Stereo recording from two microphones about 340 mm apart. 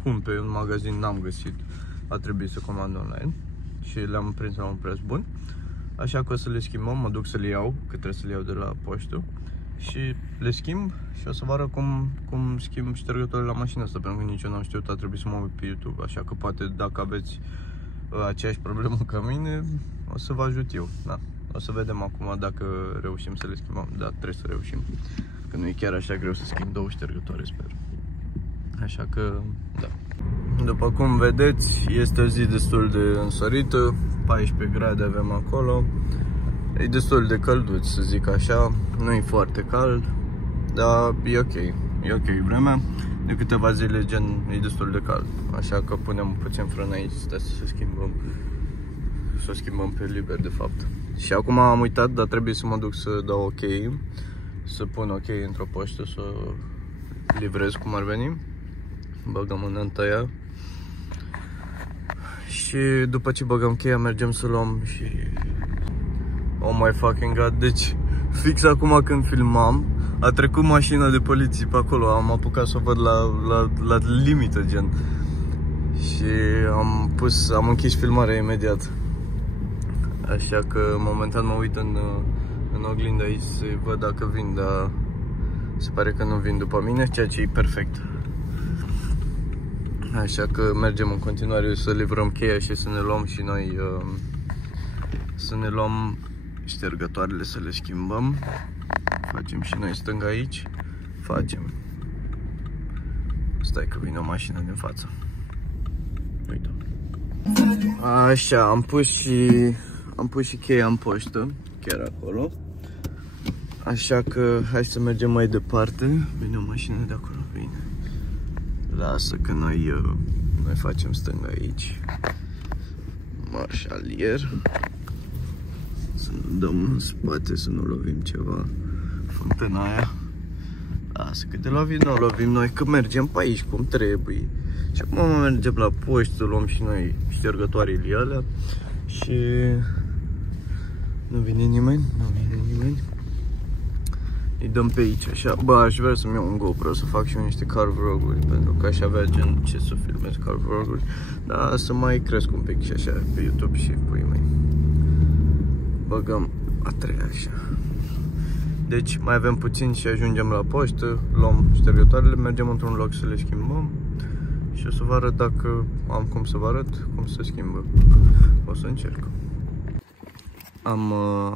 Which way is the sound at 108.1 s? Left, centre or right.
Centre.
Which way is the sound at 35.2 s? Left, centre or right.
Centre.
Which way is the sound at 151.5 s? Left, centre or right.
Centre.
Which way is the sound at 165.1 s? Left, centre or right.
Centre.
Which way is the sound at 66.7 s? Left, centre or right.
Centre.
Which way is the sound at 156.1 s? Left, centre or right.
Centre.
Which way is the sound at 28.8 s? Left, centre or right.
Centre.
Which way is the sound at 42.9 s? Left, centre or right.
Centre.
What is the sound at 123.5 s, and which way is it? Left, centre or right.
Speech, centre.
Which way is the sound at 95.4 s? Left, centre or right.
Centre.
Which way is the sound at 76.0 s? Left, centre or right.
Centre.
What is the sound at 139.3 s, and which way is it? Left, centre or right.
Speech, centre.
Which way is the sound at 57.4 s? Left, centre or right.
Centre.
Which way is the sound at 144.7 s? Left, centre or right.
Centre.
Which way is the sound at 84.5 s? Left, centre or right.
Centre.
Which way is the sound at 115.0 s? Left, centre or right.
Centre.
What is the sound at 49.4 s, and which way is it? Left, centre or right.
Speech, centre.